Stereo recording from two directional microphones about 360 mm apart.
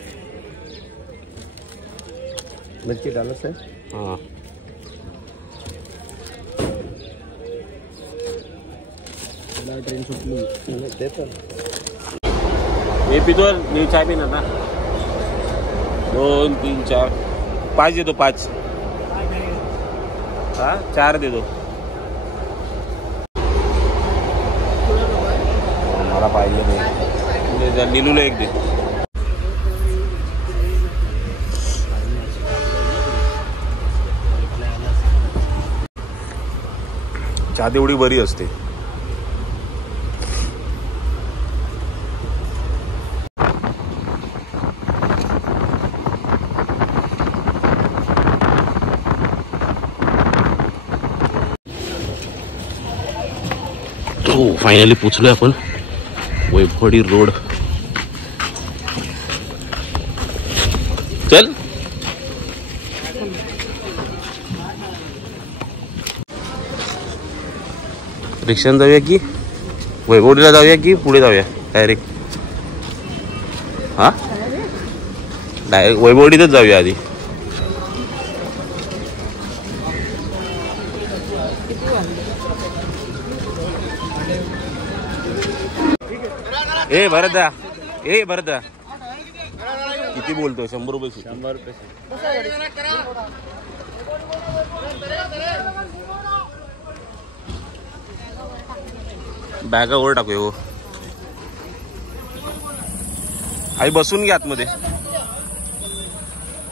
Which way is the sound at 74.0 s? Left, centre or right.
Centre.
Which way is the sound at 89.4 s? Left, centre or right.
Right.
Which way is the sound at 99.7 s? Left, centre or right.
Centre.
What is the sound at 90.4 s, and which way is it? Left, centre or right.
A man's voice, centre.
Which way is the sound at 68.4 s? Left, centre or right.
Centre.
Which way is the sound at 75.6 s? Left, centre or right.
Centre.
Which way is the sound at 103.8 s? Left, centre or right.
Centre.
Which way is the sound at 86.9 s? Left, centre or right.
Centre.